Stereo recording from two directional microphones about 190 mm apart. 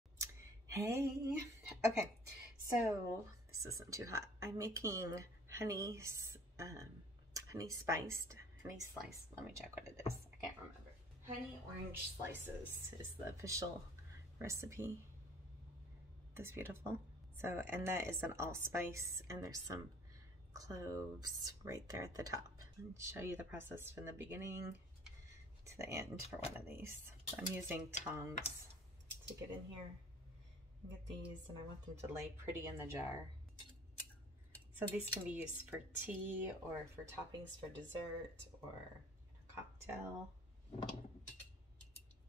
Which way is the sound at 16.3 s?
10° right (ahead or behind).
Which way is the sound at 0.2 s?
15° right (ahead or behind).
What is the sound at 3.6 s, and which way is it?
Speech, 15° right (ahead or behind).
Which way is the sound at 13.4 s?
15° right (ahead or behind).